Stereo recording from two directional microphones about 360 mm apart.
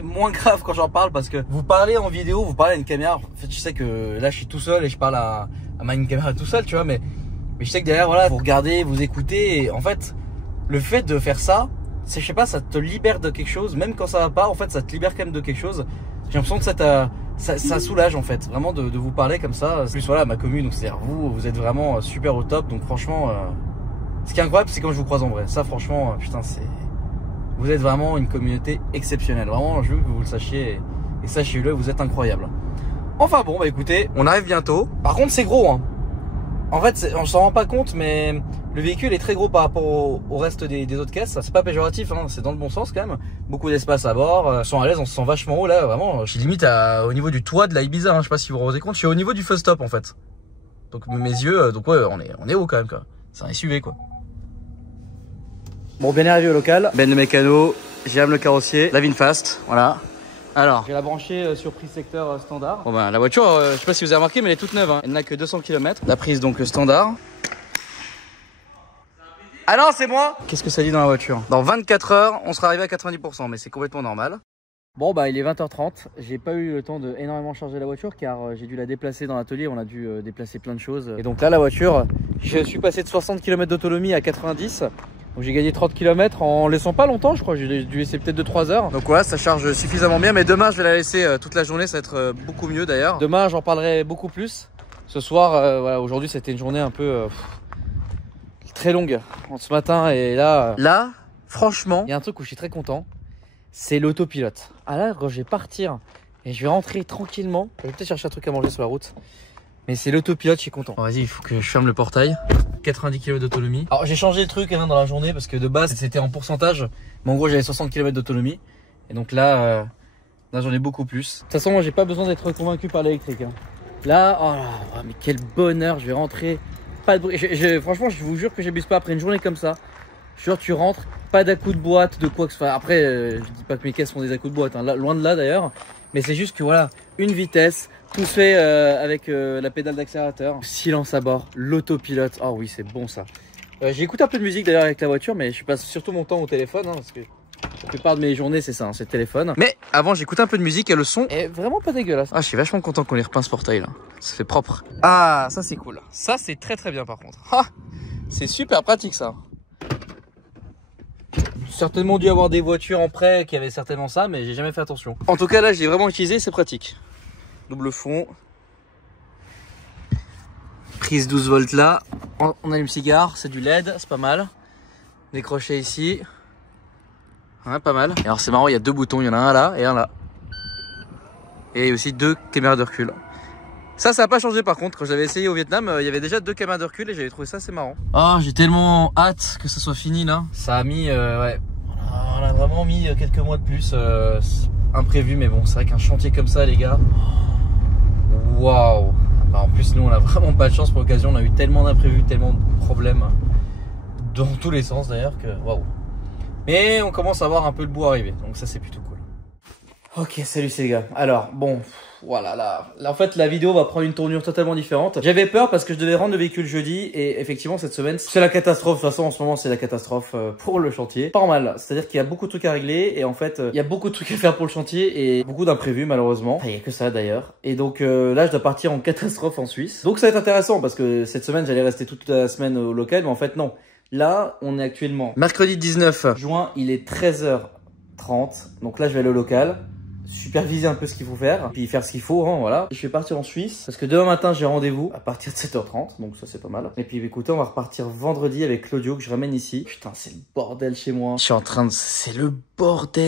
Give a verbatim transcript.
moins grave quand j'en parle parce que vous parlez en vidéo, vous parlez à une caméra. En fait, je sais que là, je suis tout seul et je parle à, à une caméra tout seul, tu vois, mais, mais je sais que derrière, voilà, vous regardez, vous écoutez. Et en fait, le fait de faire ça, c'est, je sais pas, ça te libère de quelque chose. Même quand ça va pas, en fait, ça te libère quand même de quelque chose. J'ai l'impression que ça, ça, ça soulage en fait, vraiment de, de vous parler comme ça. En plus, voilà, ma commune, donc c'est-à-dire vous, vous êtes vraiment super au top. Donc franchement, euh, ce qui est incroyable, c'est quand je vous croise en vrai. Ça, franchement, putain, c'est... Vous êtes vraiment une communauté exceptionnelle. Vraiment, je veux que vous le sachiez. Et, et sachez-le, vous êtes incroyable. Enfin bon, bah écoutez, on arrive bientôt. Par contre, c'est gros, hein. En fait, on s'en rend pas compte, mais le véhicule est très gros par rapport au, au reste des, des autres caisses. C'est pas péjoratif, hein, c'est dans le bon sens quand même. Beaucoup d'espace à bord. On se sent à l'aise, on se sent vachement haut là. Vraiment, je suis limite à, au niveau du toit de la Ibiza. Hein, je sais pas si vous vous rendez compte. Je suis au niveau du feu stop en fait. Donc mes yeux, donc ouais, on est, on est haut quand même quoi. C'est un S U V quoi. Bon, bien arrivé au local. Ben le mécano, J M le carrossier, la VinFast, voilà. Alors, je vais la brancher sur prise secteur standard. Bon ben la voiture, euh, je sais pas si vous avez remarqué, mais elle est toute neuve. Hein. Elle n'a que deux cents kilomètres. La prise donc standard. Ah non, c'est moi. Qu'est-ce que ça dit dans la voiture? Dans vingt-quatre heures, on sera arrivé à quatre-vingt-dix pour cent, mais c'est complètement normal. Bon bah il est vingt heures trente, j'ai pas eu le temps de énormément charger la voiture car euh, j'ai dû la déplacer dans l'atelier, on a dû euh, déplacer plein de choses. Et donc là la voiture, je suis passé de soixante kilomètres d'autonomie à quatre-vingt-dix. Donc j'ai gagné trente kilomètres en laissant pas longtemps, je crois, j'ai dû laisser peut-être deux trois heures. Donc ouais, ça charge suffisamment bien, mais demain je vais la laisser euh, toute la journée, ça va être euh, beaucoup mieux d'ailleurs. Demain j'en parlerai beaucoup plus. Ce soir, euh, voilà, aujourd'hui c'était une journée un peu euh, pff, très longue entre ce matin et là. Euh, là, franchement, il y a un truc où je suis très content, c'est l'autopilote. Ah là, quand je vais partir et je vais rentrer tranquillement, je vais peut-être chercher un truc à manger sur la route. Mais c'est l'autopilote, je suis content. Oh, vas-y, il faut que je ferme le portail. quatre-vingt-dix kilomètres d'autonomie. Alors j'ai changé le truc hein, dans la journée parce que de base c'était en pourcentage. Mais en gros j'avais soixante kilomètres d'autonomie. Et donc là, euh, là j'en ai beaucoup plus. De toute façon moi j'ai pas besoin d'être convaincu par l'électrique. Hein. Là, oh là, mais quel bonheur, je vais rentrer. Pas de bruit. Je, je, franchement je vous jure que j'abuse pas après une journée comme ça. Je jure tu rentres, pas d'à-coup de boîte, de quoi que ce soit. Après euh, je dis pas que mes caisses font des à-coups de boîte, hein, là, loin de là d'ailleurs. Mais c'est juste que voilà, une vitesse. Tout se fait euh, avec euh, la pédale d'accélérateur. Silence à bord, l'autopilote. Ah oh oui, c'est bon ça. Euh, J'écoute un peu de musique d'ailleurs avec la voiture, mais je passe surtout mon temps au téléphone. Hein, parce que la plupart de mes journées, c'est ça, hein, c'est le téléphone. Mais avant, j'écoute un peu de musique et le son est vraiment pas dégueulasse. Ah, je suis vachement content qu'on ait repeint ce portail là. Ça fait propre. Ah, ça c'est cool. Ça, c'est très très bien par contre. Ah, c'est super pratique ça. Certainement dû avoir des voitures en prêt qui avaient certainement ça, mais j'ai jamais fait attention. En tout cas, là, j'ai vraiment utilisé, c'est pratique. Double fond. Prise douze volts là. On allume cigare, c'est du L E D, c'est pas mal. Des crochets ici. Ouais, pas mal. Et alors c'est marrant, il y a deux boutons, il y en a un là et un là. Et il y a aussi deux caméras de recul. Ça, ça n'a pas changé par contre. Quand j'avais essayé au Vietnam, il y avait déjà deux caméras de recul et j'avais trouvé ça assez marrant. Ah, oh, j'ai tellement hâte que ça soit fini là. Ça a mis, euh, ouais. On a vraiment mis quelques mois de plus. Euh, imprévu, mais bon, c'est vrai qu'un chantier comme ça, les gars. Waouh! Bah en plus, nous, on a vraiment pas de chance pour l'occasion. On a eu tellement d'imprévus, tellement de problèmes dans tous les sens d'ailleurs que waouh! Mais on commence à voir un peu le bout arriver, donc ça, c'est plutôt cool. Ok, salut les gars. Alors, bon, voilà, là, là, en fait, la vidéo va prendre une tournure totalement différente. J'avais peur parce que je devais rendre le véhicule jeudi et effectivement, cette semaine, c'est la catastrophe. De toute façon, en ce moment, c'est la catastrophe pour le chantier. Pas mal, c'est-à-dire qu'il y a beaucoup de trucs à régler et en fait, il y a beaucoup de trucs à faire pour le chantier et beaucoup d'imprévus, malheureusement. Enfin, il n'y a que ça d'ailleurs. Et donc euh, là, je dois partir en catastrophe en Suisse. Donc ça va être intéressant parce que cette semaine, j'allais rester toute la semaine au local, mais en fait, non. Là, on est actuellement mercredi dix-neuf juin, il est treize heures trente. Donc là, je vais aller au local, superviser un peu ce qu'il faut faire, puis faire ce qu'il faut, hein, voilà. Je vais partir en Suisse, parce que demain matin, j'ai rendez-vous à partir de sept heures trente, donc ça, c'est pas mal. Et puis, écoutez, on va repartir vendredi avec Claudio, que je ramène ici. Putain, c'est le bordel chez moi. Je suis en train de... C'est le bordel.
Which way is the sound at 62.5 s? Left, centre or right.
Centre.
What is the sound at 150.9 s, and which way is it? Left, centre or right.
Speech, centre.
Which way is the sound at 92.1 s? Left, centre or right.
Centre.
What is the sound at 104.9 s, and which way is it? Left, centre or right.
Speech, centre.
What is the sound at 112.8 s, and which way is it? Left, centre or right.
Speech, centre.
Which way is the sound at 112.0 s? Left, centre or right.
Centre.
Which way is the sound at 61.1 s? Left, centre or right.
Centre.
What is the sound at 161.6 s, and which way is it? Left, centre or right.
Speech, centre.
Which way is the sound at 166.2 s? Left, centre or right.
Left.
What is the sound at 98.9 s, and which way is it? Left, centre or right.
Speech, centre.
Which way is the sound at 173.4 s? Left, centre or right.
Left.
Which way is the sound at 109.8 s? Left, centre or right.
Centre.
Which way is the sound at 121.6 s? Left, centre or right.
Centre.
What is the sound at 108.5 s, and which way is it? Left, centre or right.
Speech, centre.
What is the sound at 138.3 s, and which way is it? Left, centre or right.
Speech, centre.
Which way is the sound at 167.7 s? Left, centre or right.
Centre.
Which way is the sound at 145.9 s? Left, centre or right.
Centre.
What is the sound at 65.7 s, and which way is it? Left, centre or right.
Speech, left.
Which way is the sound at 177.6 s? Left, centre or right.
Centre.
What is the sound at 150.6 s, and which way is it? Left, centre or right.
Speech, left.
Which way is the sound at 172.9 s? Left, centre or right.
Centre.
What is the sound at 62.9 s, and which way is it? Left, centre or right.
Speech, centre.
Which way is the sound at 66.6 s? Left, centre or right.
Centre.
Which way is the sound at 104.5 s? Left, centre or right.
Centre.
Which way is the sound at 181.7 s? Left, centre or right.
Centre.